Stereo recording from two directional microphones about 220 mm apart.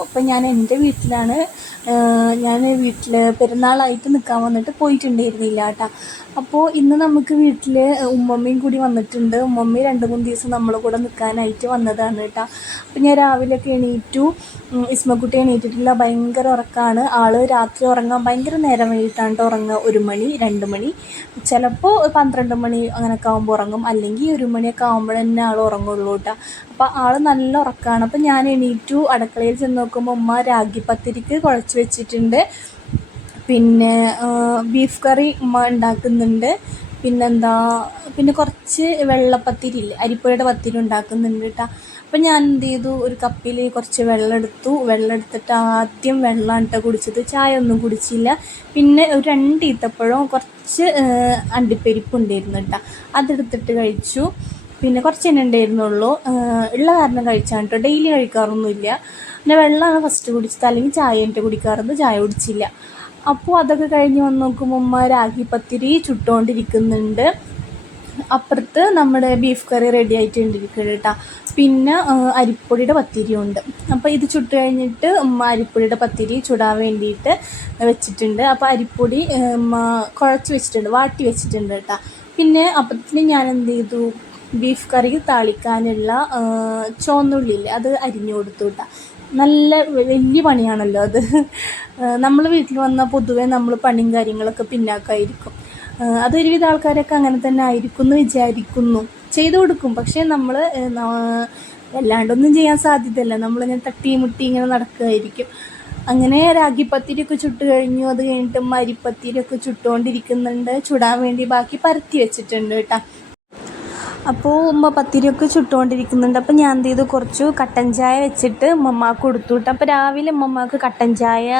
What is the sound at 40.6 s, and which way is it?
A woman's voice, 15° left (ahead or behind).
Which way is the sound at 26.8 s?
10° left (ahead or behind).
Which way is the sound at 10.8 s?
10° left (ahead or behind).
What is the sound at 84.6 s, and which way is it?
A woman's voice, 15° left (ahead or behind).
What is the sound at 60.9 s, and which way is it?
A woman's voice, 10° left (ahead or behind).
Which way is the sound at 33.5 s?
15° left (ahead or behind).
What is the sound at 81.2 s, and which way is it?
A woman's voice, 15° left (ahead or behind).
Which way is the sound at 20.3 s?
10° left (ahead or behind).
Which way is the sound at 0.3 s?
15° left (ahead or behind).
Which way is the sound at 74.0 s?
10° left (ahead or behind).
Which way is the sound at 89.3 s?
15° left (ahead or behind).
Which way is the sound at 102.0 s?
10° left (ahead or behind).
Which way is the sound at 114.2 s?
15° left (ahead or behind).